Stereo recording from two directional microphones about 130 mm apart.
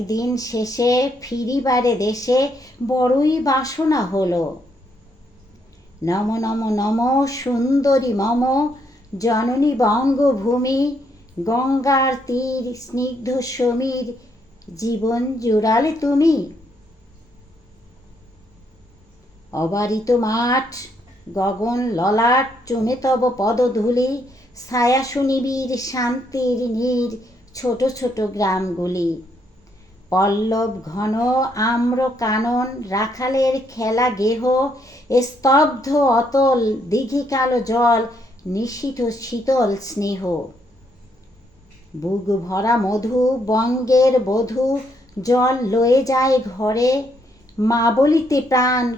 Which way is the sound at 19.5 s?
25° left (ahead or behind).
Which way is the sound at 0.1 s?
25° left (ahead or behind).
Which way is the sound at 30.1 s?
25° left (ahead or behind).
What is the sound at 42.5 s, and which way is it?
Speech, 25° left (ahead or behind).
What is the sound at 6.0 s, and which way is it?
Speech, 25° left (ahead or behind).